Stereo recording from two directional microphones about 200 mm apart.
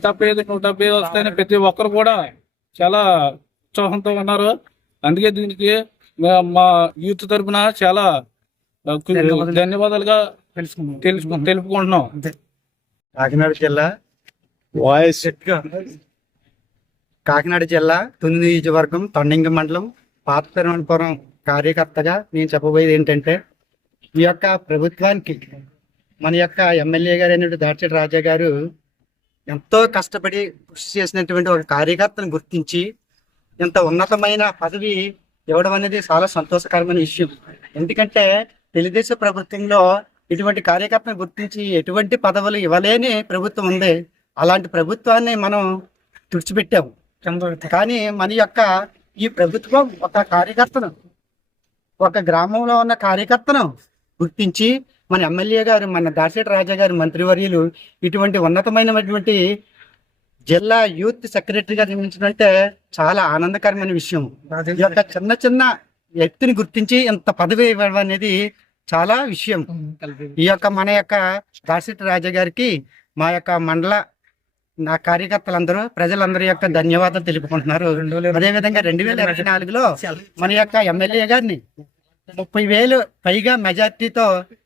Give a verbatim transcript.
డెబ్బై ఐదు నూట డెబ్బై ఐదు వస్తాయని ప్రతి ఒక్కరు కూడా చాలా ఉత్సాహంతో ఉన్నారు. అందుకే దీనికి మా యూత్ తరఫున చాలా ధన్యవాదాలుగా తెలుసు తెలుపుకుంటున్నాం. కాకినాడ జిల్లా వాయిస్ కాకినాడ జిల్లా తుని నియోజకవర్గం తొండంగి మండలం పాత పెరుమణపురం కార్యకర్తగా నేను చెప్పబోయేది ఏంటంటే, ఈ యొక్క ప్రభుత్వానికి మన యొక్క ఎమ్మెల్యే గారు అయినటువంటి దాడిశెట్టి రాజా గారు ఎంతో కష్టపడి కృషి చేసినటువంటి ఒక కార్యకర్తను గుర్తించి ఇంత ఉన్నతమైన పదవి ఇవ్వడం అనేది చాలా సంతోషకరమైన విషయం. ఎందుకంటే తెలుగుదేశం ప్రభుత్వంలో ఇటువంటి కార్యకర్తను గుర్తించి ఎటువంటి పదవులు ఇవ్వలేని ప్రభుత్వం ఉంది. అలాంటి ప్రభుత్వాన్ని మనం తుడిచిపెట్టాము. కానీ మన యొక్క ఈ ప్రభుత్వం ఒక కార్యకర్తను, ఒక గ్రామంలో ఉన్న కార్యకర్తను గుర్తించి మన ఎమ్మెల్యే గారు, మన దాడిశెట్టి రాజా గారు మంత్రివర్యులు ఇటువంటి ఉన్నతమైనటువంటి జిల్లా యూత్ సెక్రటరీగా నియమించడంటే చాలా ఆనందకరమైన విషయం. ఈ యొక్క చిన్న చిన్న వ్యక్తిని గుర్తించి ఇంత పదవి ఇవ్వడం అనేది చాలా విషయం. ఈ యొక్క మన యొక్క దాడిశెట్టి రాజా గారికి మా యొక్క మండల నా కార్యకర్తలందరూ ప్రజలందరి యొక్క ధన్యవాదాలు తెలుపుకుంటున్నారు. అదేవిధంగా రెండు వేల ఇరవై నాలుగులో మన యొక్క ఎమ్మెల్యే గారిని ముప్పై వేలు పైగా మెజార్టీతో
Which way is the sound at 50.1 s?
25° left (ahead or behind).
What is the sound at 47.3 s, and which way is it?
Speech, 15° right (ahead or behind).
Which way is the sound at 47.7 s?
Centre (ahead or behind).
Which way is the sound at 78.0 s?
15° right (ahead or behind).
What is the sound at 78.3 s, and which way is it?
Speech, 5° left (ahead or behind).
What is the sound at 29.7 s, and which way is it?
Speech, centre (ahead or behind).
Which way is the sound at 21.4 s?
10° left (ahead or behind).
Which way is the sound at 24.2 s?
30° left (ahead or behind).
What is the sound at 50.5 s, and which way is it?
Speech, 5° left (ahead or behind).